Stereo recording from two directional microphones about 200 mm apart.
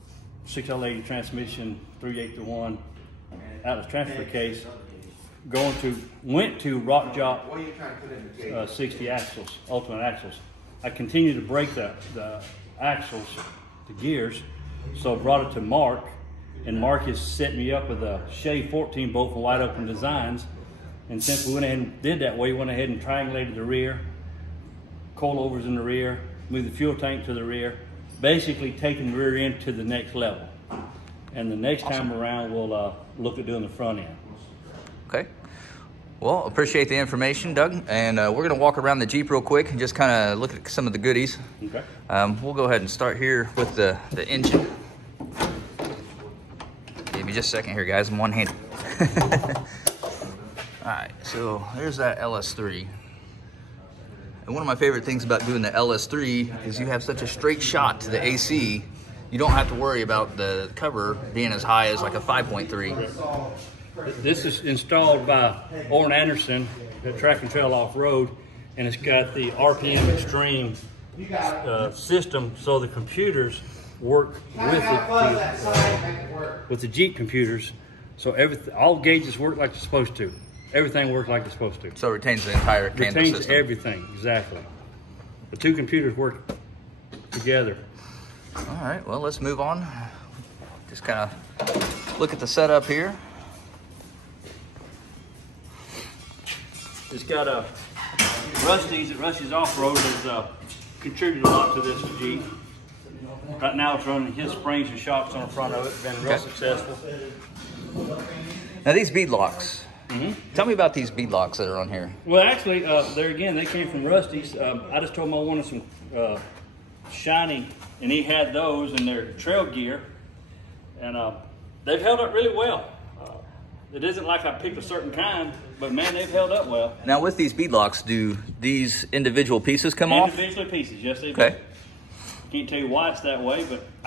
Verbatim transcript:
six L eighty transmission, three eight to one, out of the transfer case, going to, went to Rock Jock uh, sixty axles, ultimate axles. I continued to break the, the axles, the gears, so I brought it to Mark, and Mark has set me up with a Shea fourteen bolt from Wide Open Designs. And since we went ahead and did that, we went ahead and triangulated the rear, coilovers in the rear, moved the fuel tank to the rear, basically taking the rear end to the next level. And the next awesome. time around, we'll uh, look at doing the front end. Okay. Well, appreciate the information, Doug. And uh, we're going to walk around the Jeep real quick and just kind of look at some of the goodies. Okay. Um, we'll go ahead and start here with the, the engine. Give me just a second here, guys. I'm one-handed. All right, so there's that L S three. And one of my favorite things about doing the L S three is you have such a straight shot to the A C. You don't have to worry about the cover being as high as like a five point three. This is installed by Orrin Anderson at Track and Trail Off-Road, and it's got the R P M Extreme uh, system, so the computers work with the, with the Jeep computers. So everything, all gauges work like they're supposed to. Everything works like it's supposed to. So it retains the entire Canvas retains system. Everything, exactly. The two computers work together. All right, well, let's move on. Just kind of look at the setup here. It's got a Rusty's at Rusty's Off-Road has uh, contributed a lot to this Jeep. Right now it's running his springs and shocks on the front of it. Been real okay. successful. Now these bead locks. Mm-hmm. Tell me about these bead locks that are on here. Well, actually, uh, there again, they came from Rusty's. Um, I just told him I wanted some uh, shiny, and he had those in their trail gear, and uh, they've held up really well. Uh, it isn't like I picked a certain kind, but man, they've held up well. Now, with these bead locks, do these individual pieces come off? Individual pieces, yes, they do. Okay. Can't tell you why it's that way, but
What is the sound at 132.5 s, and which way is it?
A man's voice, 35° left (ahead or behind).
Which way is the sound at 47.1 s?
Centre (ahead or behind).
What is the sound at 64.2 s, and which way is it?
A man's voice, 55° left (ahead or behind).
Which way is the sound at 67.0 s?
55° left (ahead or behind).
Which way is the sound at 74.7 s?
55° left (ahead or behind).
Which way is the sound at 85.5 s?
55° left (ahead or behind).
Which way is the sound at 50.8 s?
Centre (ahead or behind).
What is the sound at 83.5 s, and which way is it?
A man's voice, 55° left (ahead or behind).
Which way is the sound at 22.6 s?
35° left (ahead or behind).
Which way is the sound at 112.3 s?
50° left (ahead or behind).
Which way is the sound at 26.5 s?
35° left (ahead or behind).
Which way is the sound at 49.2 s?
15° left (ahead or behind).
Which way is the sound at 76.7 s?
55° left (ahead or behind).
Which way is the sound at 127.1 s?
15° left (ahead or behind).